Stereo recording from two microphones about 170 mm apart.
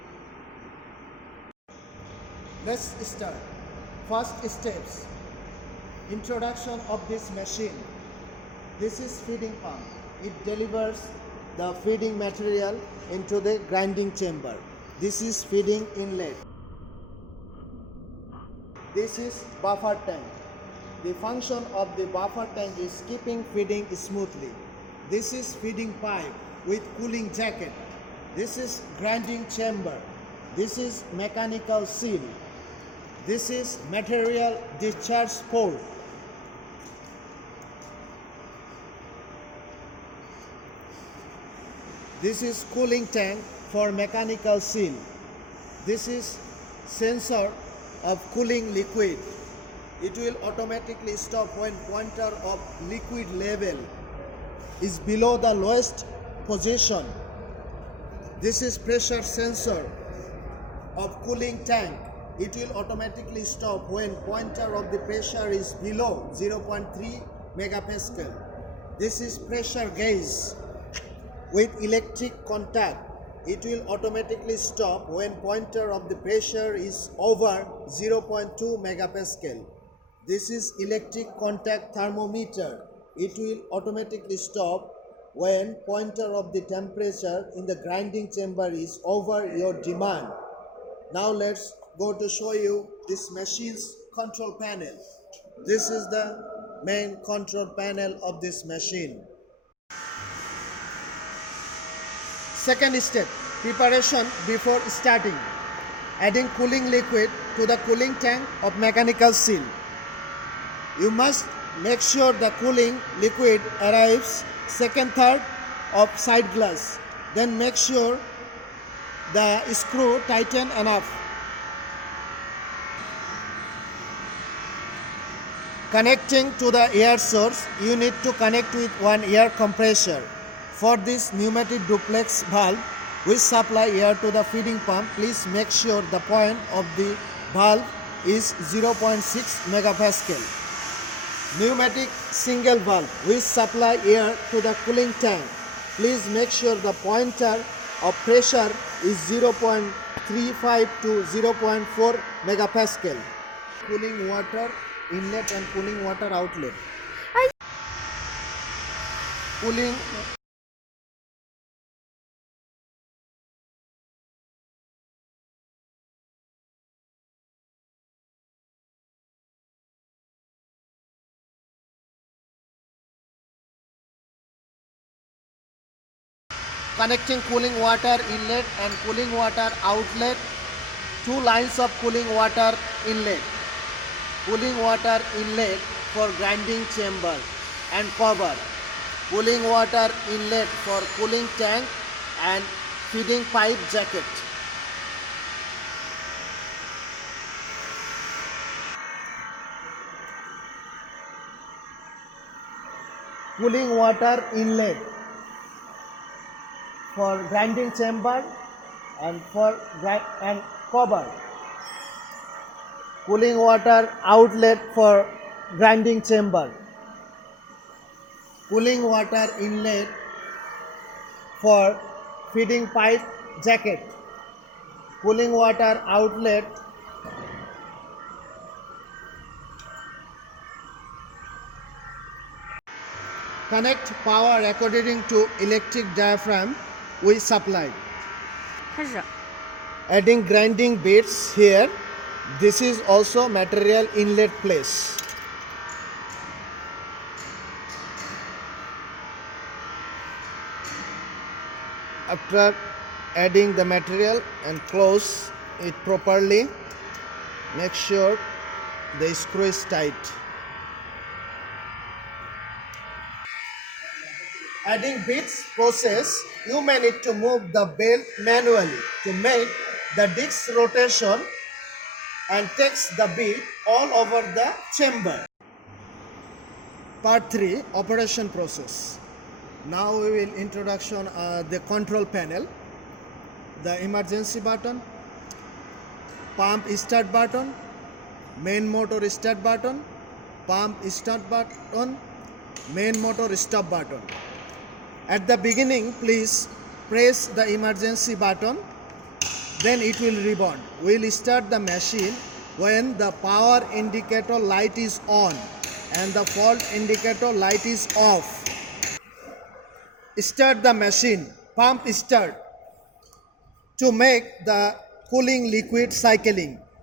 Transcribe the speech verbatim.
Let's start. First steps. Introduction of this machine. This is feeding pump. It delivers the feeding material into the grinding chamber. This is feeding inlet. This is buffer tank. The function of the buffer tank is keeping feeding smoothly. This is feeding pipe with cooling jacket. This is grinding chamber. This is mechanical seal. This is material discharge port. This is cooling tank for mechanical seal. This is sensor of cooling liquid. It will automatically stop when pointer of liquid level is below the lowest position. This is pressure sensor of cooling tank. It will automatically stop when pointer of the pressure is below zero point three megapascal. This is pressure gauge with electric contact. It will automatically stop when pointer of the pressure is over zero point two megapascal. This is electric contact thermometer. It will automatically stop when pointer of the temperature in the grinding chamber is over your demand. Now let's go to show you this machine's control panel. This is the main control panel of this machine. Second step, preparation before starting. Adding cooling liquid to the cooling tank of mechanical seal. You must make sure the cooling liquid arrives second third of side glass. Then make sure the screw tighten enough. Connecting to the air source, you need to connect with one air compressor. For this pneumatic duplex valve which supply air to the feeding pump, please make sure the point of the valve is zero point six megapascal. Pneumatic single valve which supply air to the cooling tank, please make sure the pointer of pressure is zero point three five to zero point four megapascal. Cooling water inlet and cooling water outlet. Cooling Connecting cooling water inlet and cooling water outlet, two lines of cooling water inlet, cooling water inlet for grinding chamber and cover, cooling water inlet for cooling tank and feeding pipe jacket. Cooling water inlet for grinding chamber and for grind and cover, cooling water outlet for grinding chamber, cooling water inlet for feeding pipe jacket, cooling water outlet connect power according to electric diaphragm we supply. Adding grinding bits here. This is also material inlet place. After adding the material and close it properly, make sure the screw is tight. Adding bits process, you may need to move the belt manually to make the disc rotation and takes the bit all over the chamber. Part three, operation process. Now we will introduction uh, the control panel, the emergency button, pump start button, main motor start button, pump start button, main motor stop button. At the beginning, please press the emergency button, then it will rebound. We will start the machine when the power indicator light is on and the fault indicator light is off. Start the machine, pump start to make the cooling liquid cycling.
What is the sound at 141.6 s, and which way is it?
Speech, 35° left (ahead or behind).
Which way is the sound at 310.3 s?
75° right (ahead or behind).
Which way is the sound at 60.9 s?
60° left (ahead or behind).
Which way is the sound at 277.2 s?
70° right (ahead or behind).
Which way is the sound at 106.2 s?
60° left (ahead or behind).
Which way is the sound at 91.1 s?
35° left (ahead or behind).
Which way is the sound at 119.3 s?
50° left (ahead or behind).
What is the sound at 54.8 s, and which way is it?
A man's voice, 55° left (ahead or behind).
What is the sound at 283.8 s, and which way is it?
A man's voice, 70° right (ahead or behind).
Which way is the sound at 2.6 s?
30° left (ahead or behind).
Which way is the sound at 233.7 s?
55° right (ahead or behind).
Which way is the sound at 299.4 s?
65° right (ahead or behind).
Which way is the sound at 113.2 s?
45° left (ahead or behind).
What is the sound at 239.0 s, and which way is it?
Speech, centre (ahead or behind).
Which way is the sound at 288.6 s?
75° right (ahead or behind).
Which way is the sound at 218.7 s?
50° left (ahead or behind).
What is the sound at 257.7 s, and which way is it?
Speech, 55° right (ahead or behind).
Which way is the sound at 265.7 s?
45° right (ahead or behind).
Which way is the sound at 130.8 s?
40° left (ahead or behind).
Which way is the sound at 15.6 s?
20° left (ahead or behind).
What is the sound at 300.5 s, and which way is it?
A man's voice, 80° right.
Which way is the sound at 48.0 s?
65° left (ahead or behind).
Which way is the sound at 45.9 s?
50° left (ahead or behind).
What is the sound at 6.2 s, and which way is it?
A man's voice, 35° left (ahead or behind).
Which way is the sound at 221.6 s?
50° left (ahead or behind).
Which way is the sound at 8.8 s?
40° left (ahead or behind).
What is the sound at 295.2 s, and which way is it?
A man's voice, 90° right.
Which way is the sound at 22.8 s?
35° left (ahead or behind).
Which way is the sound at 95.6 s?
65° left (ahead or behind).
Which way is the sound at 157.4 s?
Centre (ahead or behind).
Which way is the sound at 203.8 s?
30° left (ahead or behind).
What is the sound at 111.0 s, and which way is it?
Speech, 50° left (ahead or behind).